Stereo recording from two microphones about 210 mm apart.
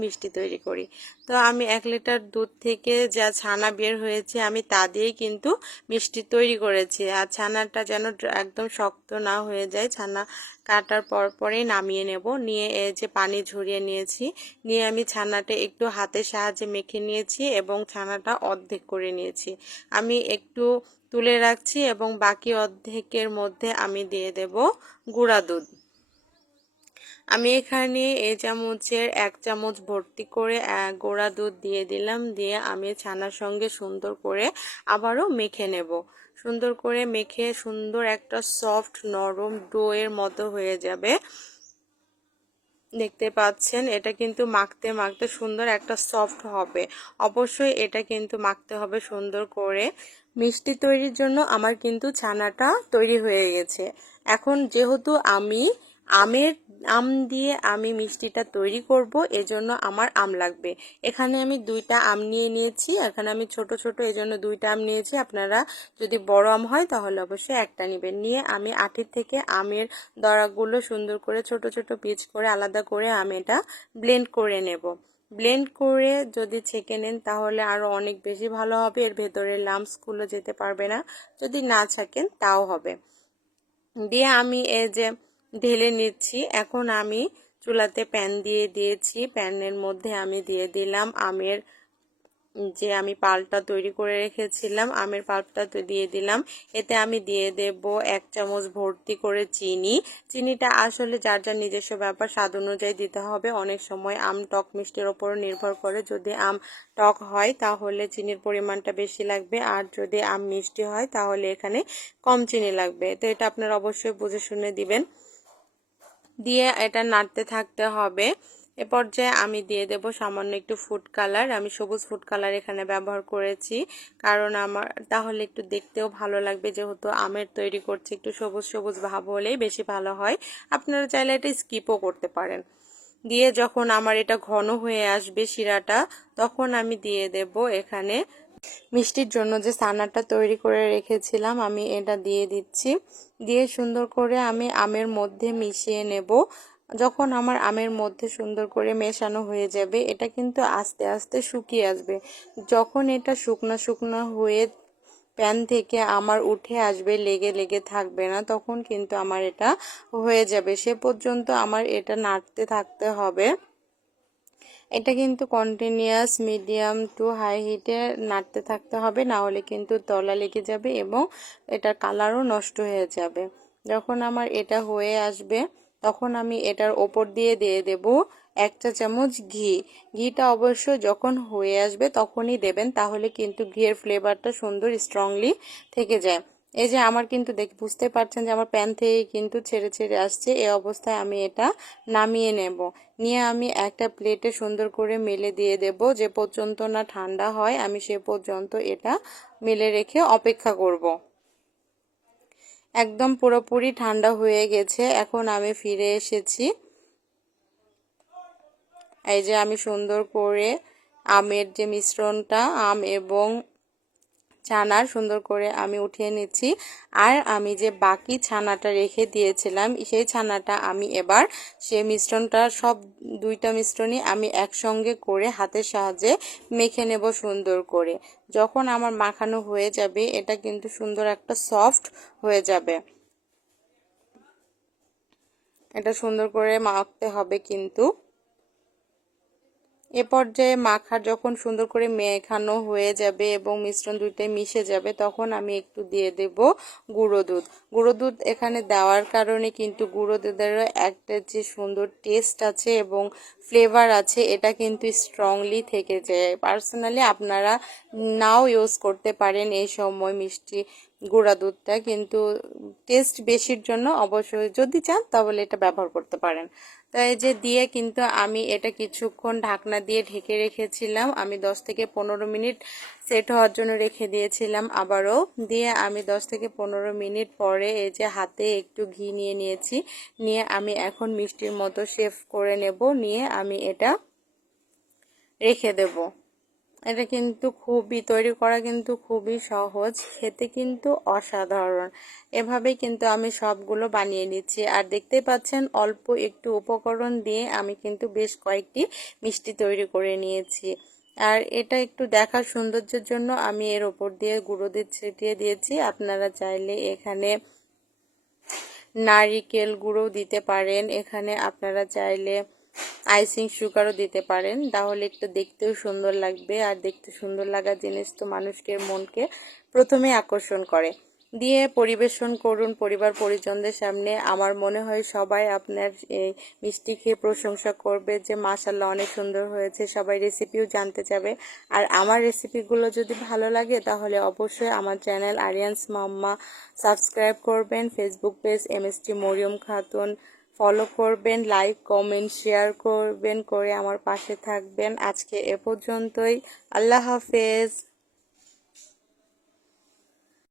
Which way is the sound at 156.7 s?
Centre (ahead or behind).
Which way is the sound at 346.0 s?
15° left (ahead or behind).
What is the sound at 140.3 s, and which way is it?
Speech, centre (ahead or behind).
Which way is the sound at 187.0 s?
5° left (ahead or behind).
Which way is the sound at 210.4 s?
Centre (ahead or behind).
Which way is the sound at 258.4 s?
Centre (ahead or behind).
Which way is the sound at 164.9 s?
Centre (ahead or behind).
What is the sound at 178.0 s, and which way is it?
Speech, 15° left (ahead or behind).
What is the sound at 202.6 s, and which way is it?
A woman's voice, centre (ahead or behind).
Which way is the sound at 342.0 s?
25° left (ahead or behind).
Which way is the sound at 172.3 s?
10° left (ahead or behind).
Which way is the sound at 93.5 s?
10° left (ahead or behind).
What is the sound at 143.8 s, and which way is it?
Speech, 15° left (ahead or behind).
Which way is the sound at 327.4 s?
10° left (ahead or behind).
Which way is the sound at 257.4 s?
10° left (ahead or behind).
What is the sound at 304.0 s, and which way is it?
Speech, 10° left (ahead or behind).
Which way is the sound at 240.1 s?
Centre (ahead or behind).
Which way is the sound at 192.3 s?
Centre (ahead or behind).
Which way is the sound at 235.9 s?
Centre (ahead or behind).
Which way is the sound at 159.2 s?
Centre (ahead or behind).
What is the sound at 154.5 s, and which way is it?
A woman's voice, centre (ahead or behind).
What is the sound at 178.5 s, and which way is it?
Speech, centre (ahead or behind).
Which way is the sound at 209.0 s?
Centre (ahead or behind).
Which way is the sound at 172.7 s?
Centre (ahead or behind).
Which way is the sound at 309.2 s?
5° left (ahead or behind).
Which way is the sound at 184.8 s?
5° left (ahead or behind).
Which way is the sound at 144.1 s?
Centre (ahead or behind).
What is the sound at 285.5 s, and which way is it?
A woman's voice, 5° left (ahead or behind).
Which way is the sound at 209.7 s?
5° left (ahead or behind).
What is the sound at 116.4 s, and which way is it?
A woman's voice, 5° left (ahead or behind).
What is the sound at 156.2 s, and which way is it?
Speech, 10° left (ahead or behind).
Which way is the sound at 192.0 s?
Centre (ahead or behind).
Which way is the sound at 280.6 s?
5° left (ahead or behind).